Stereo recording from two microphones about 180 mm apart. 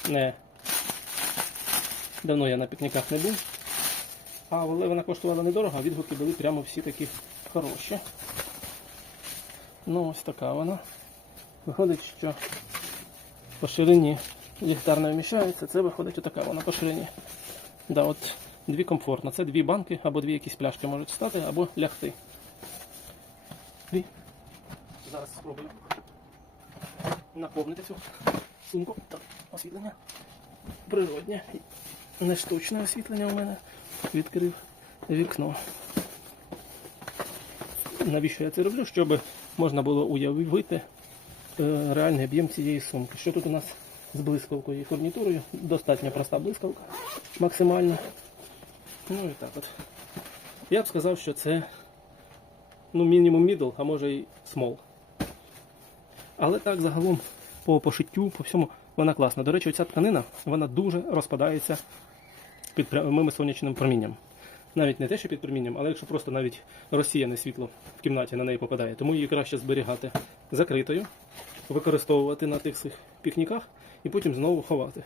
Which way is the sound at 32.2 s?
55° left (ahead or behind).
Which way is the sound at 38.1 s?
45° left (ahead or behind).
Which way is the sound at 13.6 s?
30° left (ahead or behind).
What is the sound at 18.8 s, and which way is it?
Speech, 35° left (ahead or behind).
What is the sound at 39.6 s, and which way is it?
Speech, 30° left (ahead or behind).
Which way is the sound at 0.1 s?
45° left (ahead or behind).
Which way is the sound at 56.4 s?
45° left (ahead or behind).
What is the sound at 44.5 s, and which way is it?
Speech, 45° left (ahead or behind).